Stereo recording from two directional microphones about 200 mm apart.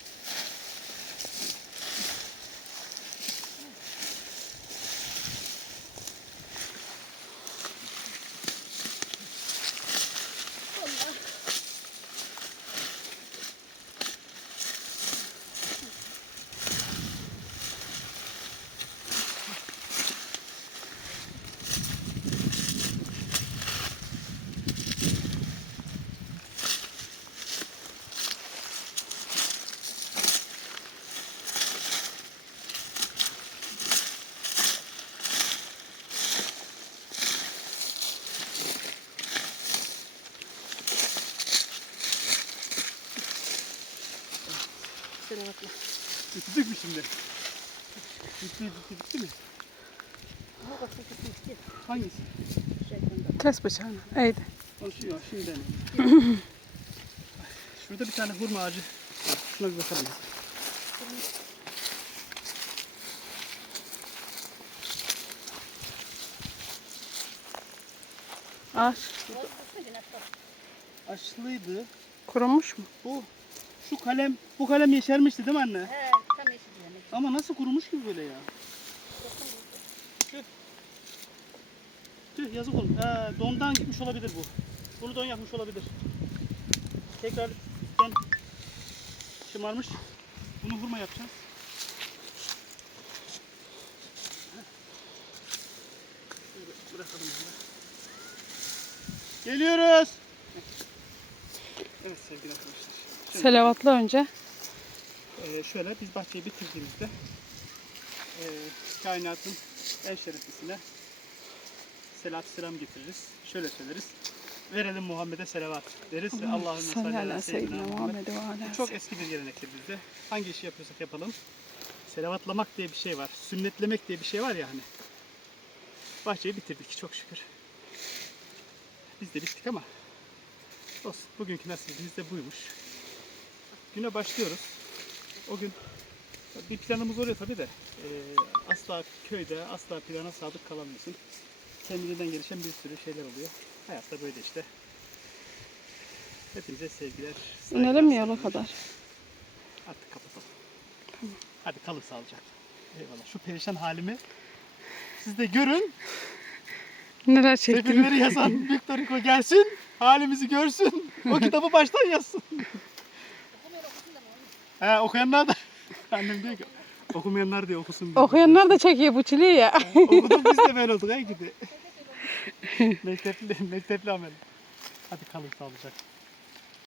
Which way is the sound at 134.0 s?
5° left (ahead or behind).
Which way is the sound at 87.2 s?
5° left (ahead or behind).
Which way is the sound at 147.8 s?
10° right (ahead or behind).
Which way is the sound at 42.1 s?
10° left (ahead or behind).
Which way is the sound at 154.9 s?
5° left (ahead or behind).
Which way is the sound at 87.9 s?
Centre (ahead or behind).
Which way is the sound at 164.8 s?
5° left (ahead or behind).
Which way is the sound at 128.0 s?
55° right (ahead or behind).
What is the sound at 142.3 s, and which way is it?
Speech, 15° left (ahead or behind).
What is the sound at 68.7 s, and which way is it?
Speech, 5° left (ahead or behind).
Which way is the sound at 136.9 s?
10° left (ahead or behind).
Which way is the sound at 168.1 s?
5° right (ahead or behind).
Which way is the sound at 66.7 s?
5° left (ahead or behind).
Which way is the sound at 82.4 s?
Centre (ahead or behind).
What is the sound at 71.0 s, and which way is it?
Speech, centre (ahead or behind).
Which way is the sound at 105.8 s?
15° left (ahead or behind).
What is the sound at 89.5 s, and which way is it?
Speech, centre (ahead or behind).